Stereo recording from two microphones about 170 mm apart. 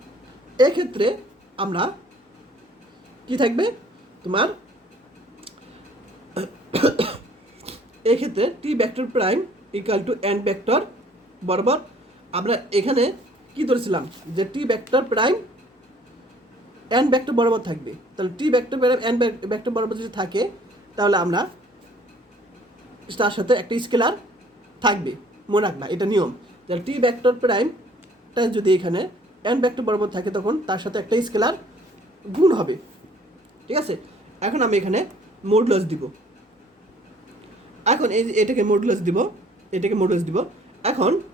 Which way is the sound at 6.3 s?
35° right (ahead or behind).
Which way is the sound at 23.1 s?
30° right (ahead or behind).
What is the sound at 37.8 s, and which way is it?
A man's voice, 45° right (ahead or behind).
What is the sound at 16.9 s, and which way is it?
Speech, 25° right (ahead or behind).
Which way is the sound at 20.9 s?
25° right (ahead or behind).